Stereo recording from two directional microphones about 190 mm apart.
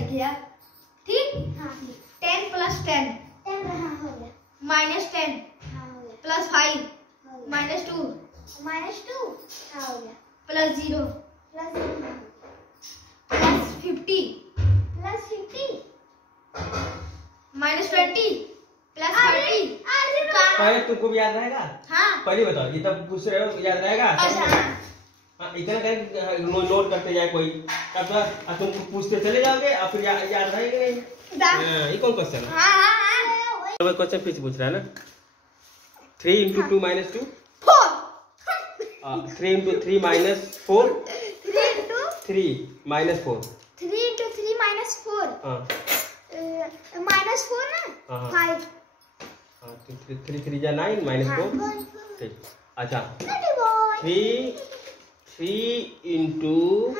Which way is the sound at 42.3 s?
Centre (ahead or behind).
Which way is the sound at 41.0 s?
15° right (ahead or behind).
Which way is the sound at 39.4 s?
Centre (ahead or behind).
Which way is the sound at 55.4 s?
Centre (ahead or behind).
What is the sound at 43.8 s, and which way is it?
Child singing, 15° right (ahead or behind).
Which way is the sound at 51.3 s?
15° right (ahead or behind).